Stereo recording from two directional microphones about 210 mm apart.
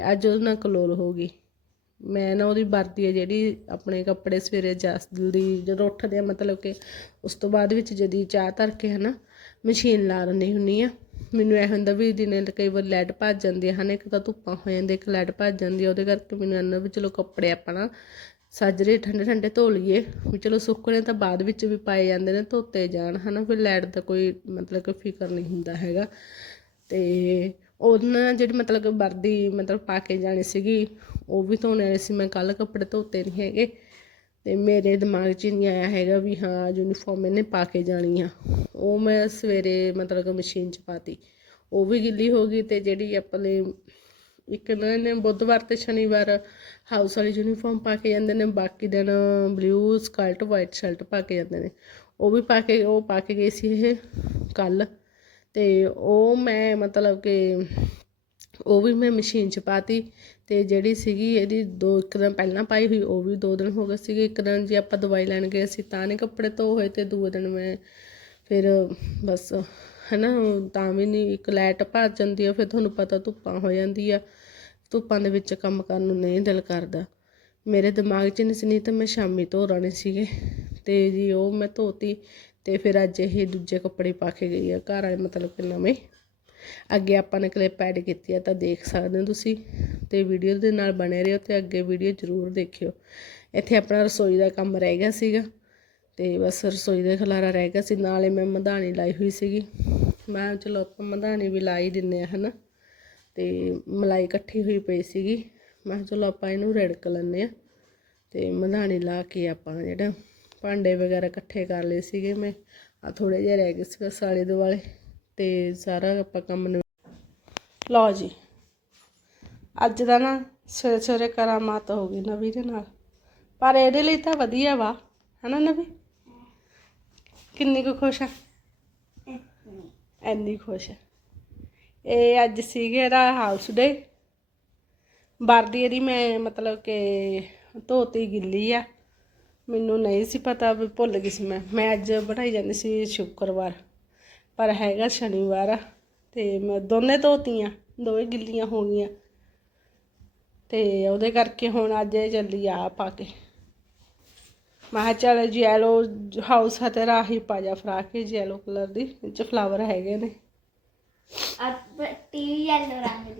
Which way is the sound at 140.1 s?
10° right (ahead or behind).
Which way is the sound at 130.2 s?
Centre (ahead or behind).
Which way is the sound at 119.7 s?
10° right (ahead or behind).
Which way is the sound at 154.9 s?
Centre (ahead or behind).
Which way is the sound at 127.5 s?
Centre (ahead or behind).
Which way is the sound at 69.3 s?
55° left (ahead or behind).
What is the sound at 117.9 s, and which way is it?
A woman's voice, 10° right (ahead or behind).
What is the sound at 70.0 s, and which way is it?
Speech, 50° left (ahead or behind).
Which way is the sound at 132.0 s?
5° right (ahead or behind).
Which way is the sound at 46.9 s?
55° left (ahead or behind).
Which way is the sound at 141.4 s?
15° right (ahead or behind).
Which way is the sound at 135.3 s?
5° right (ahead or behind).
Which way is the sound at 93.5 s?
50° left (ahead or behind).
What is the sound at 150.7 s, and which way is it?
A woman's voice, 10° right (ahead or behind).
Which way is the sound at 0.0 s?
55° left (ahead or behind).